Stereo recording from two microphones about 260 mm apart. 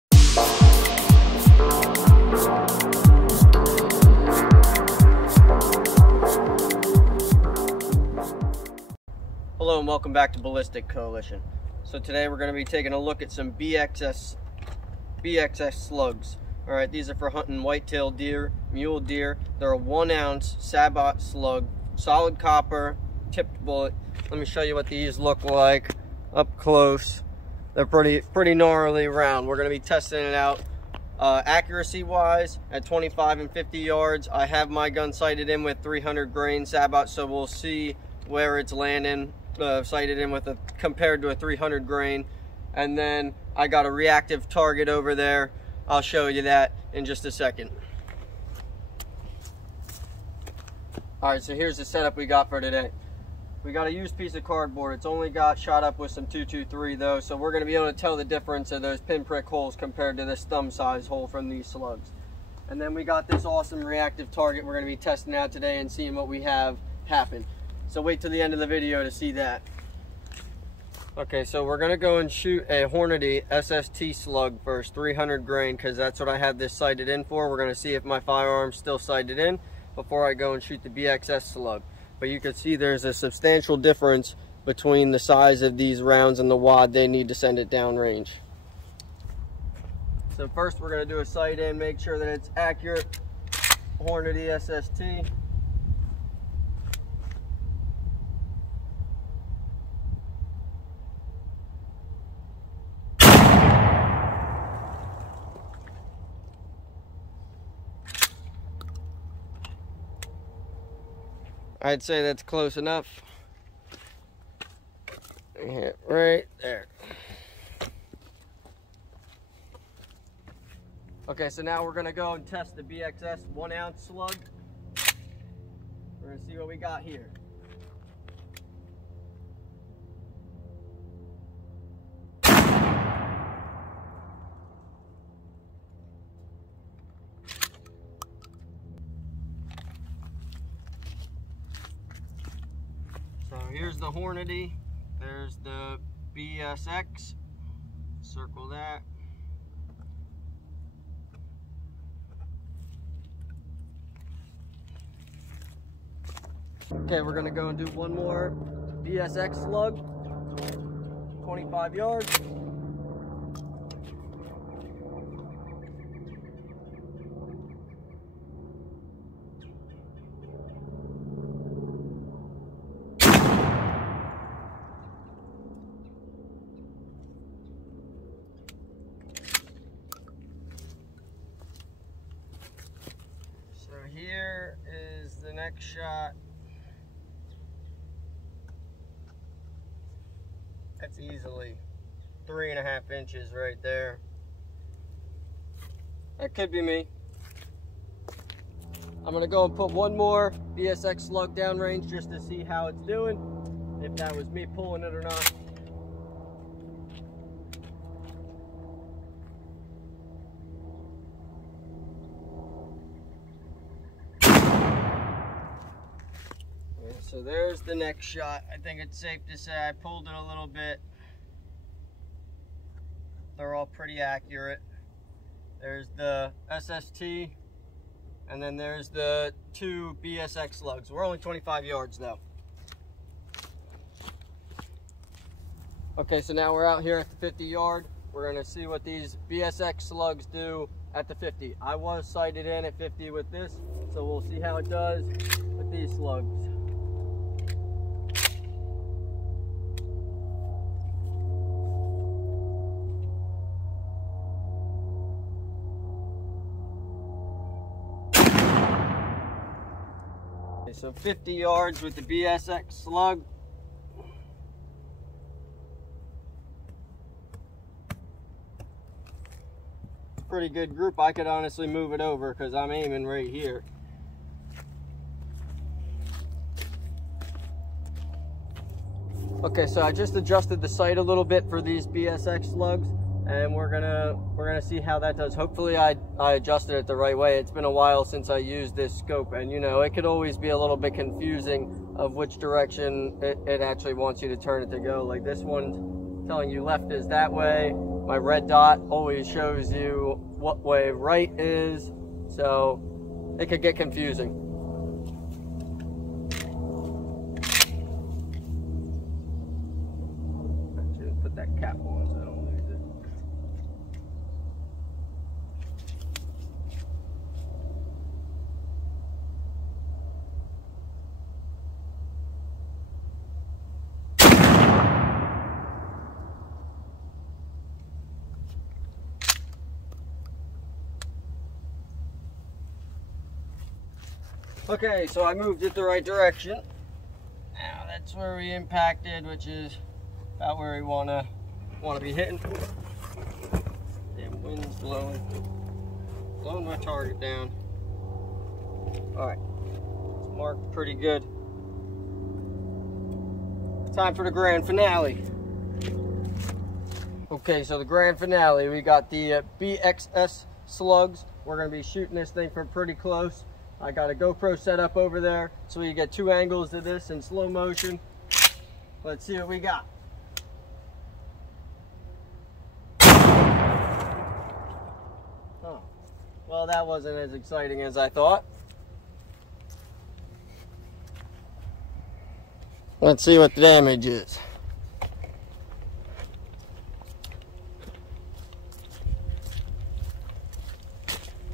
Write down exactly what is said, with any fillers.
Hello and welcome back to Ballistic Coalition. So today we're going to be taking a look at some B X S B X S slugs. Alright, these are for hunting white-tailed deer, mule deer. They're a one ounce Sabot slug, solid copper, tipped bullet. Let me show you what these look like up close. They're pretty pretty gnarly round. We're going to be testing it out uh, accuracy wise at twenty-five and fifty yards. I have my gun sighted in with three hundred grain Sabot, so we'll see where it's landing. Uh, sighted in with a compared to a three hundred grain, and then I got a reactive target over there. I'll show you that in just a second. Alright, so here's the setup we got for today. We got a used piece of cardboard. It's only got shot up with some two two three though, so we're going to be able to tell the difference of those pinprick holes compared to this thumb size hole from these slugs. And then we got this awesome reactive target we're going to be testing out today and seeing what we have happen. So wait till the end of the video to see that. Okay, so we're gonna go and shoot a Hornady S S T slug first, three hundred grain, because that's what I had this sighted in for. We're gonna see if my firearm's still sighted in before I go and shoot the B X S slug. But you can see there's a substantial difference between the size of these rounds and the wad they need to send it downrange. So first we're gonna do a sight in, make sure that it's accurate. Hornady S S T. I'd say that's close enough. Hit right there. Okay, so now we're gonna go and test the B X S one ounce slug. We're gonna see what we got here. So here's the Hornady, there's the B S X, circle that. Okay, we're gonna go and do one more B S X slug, twenty-five yards. Here is the next shot. That's easily three and a half inches right there. That could be me. I'm gonna go and put one more B S X slug downrange just to see how it's doing, if that was me pulling it or not. So there's the next shot. I think it's safe to say I pulled it a little bit. They're all pretty accurate. There's the S S T, and then there's the two B S X lugs. We're only twenty-five yards though. Okay, so now we're out here at the fifty yard. We're gonna see what these B S X slugs do at the fifty. I was sighted in at fifty with this, so we'll see how it does with these slugs. Okay, so fifty yards with the B S X slug. Pretty good group. I could honestly move it over because I'm aiming right here. Okay, so I just adjusted the sight a little bit for these B S X slugs, and we're gonna we're gonna see how that does. Hopefully I I adjusted it the right way. It's been a while since I used this scope, and you know it could always be a little bit confusing of which direction it, it actually wants you to turn it to go. Like this one's telling you left is that way. My red dot always shows you what way right is, so it could get confusing. I should put that cap on so I don't lose it. Okay, so I moved it the right direction. Now that's where we impacted, which is about where we wanna wanna be hitting. Damn wind's blowing. Blowing my target down. Alright. It's marked pretty good. Time for the grand finale. Okay, so the grand finale, we got the uh, B X S slugs. We're gonna be shooting this thing from pretty close. I got a GoPro set up over there, so you get two angles of this in slow motion. Let's see what we got. Oh, well, that wasn't as exciting as I thought. Let's see what the damage is.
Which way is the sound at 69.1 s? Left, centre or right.
Centre.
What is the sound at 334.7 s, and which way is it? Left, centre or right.
Speech, centre.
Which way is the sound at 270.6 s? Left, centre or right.
Centre.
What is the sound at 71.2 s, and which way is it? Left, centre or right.
Speech, centre.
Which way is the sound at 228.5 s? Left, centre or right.
Centre.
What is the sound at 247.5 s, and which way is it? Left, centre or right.
Gong, centre.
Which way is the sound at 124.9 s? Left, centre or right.
Centre.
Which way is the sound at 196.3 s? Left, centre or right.
Centre.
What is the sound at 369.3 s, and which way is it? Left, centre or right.
Speech, centre.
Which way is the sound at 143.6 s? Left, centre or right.
Centre.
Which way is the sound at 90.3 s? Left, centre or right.
Centre.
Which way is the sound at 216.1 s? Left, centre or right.
Centre.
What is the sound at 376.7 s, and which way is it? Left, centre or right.
Speech, centre.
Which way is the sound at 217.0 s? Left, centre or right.
Centre.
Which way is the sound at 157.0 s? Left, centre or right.
Centre.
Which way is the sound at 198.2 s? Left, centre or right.
Centre.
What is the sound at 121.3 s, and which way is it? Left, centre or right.
Speech, centre.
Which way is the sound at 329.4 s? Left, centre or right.
Centre.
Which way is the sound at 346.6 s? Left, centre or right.
Centre.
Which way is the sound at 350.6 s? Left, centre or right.
Centre.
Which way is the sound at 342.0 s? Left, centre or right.
Centre.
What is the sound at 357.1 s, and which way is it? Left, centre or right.
Speech, centre.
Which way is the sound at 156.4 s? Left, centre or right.
Centre.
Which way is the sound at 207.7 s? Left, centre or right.
Centre.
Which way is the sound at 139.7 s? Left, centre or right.
Centre.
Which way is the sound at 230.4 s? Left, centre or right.
Centre.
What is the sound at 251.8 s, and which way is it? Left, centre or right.
Gong, centre.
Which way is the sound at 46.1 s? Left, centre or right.
Centre.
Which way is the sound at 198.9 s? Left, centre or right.
Left.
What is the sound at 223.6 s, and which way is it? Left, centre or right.
Speech, centre.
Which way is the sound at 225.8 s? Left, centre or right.
Centre.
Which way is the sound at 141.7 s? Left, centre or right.
Centre.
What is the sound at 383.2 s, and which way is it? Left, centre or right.
Speech, centre.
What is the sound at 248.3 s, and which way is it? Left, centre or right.
Single-lens reflex camera, centre.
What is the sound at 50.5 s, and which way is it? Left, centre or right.
Speech, centre.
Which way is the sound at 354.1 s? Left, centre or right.
Centre.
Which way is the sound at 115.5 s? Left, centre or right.
Centre.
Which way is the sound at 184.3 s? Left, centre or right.
Centre.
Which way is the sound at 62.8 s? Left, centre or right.
Centre.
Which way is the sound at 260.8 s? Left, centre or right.
Centre.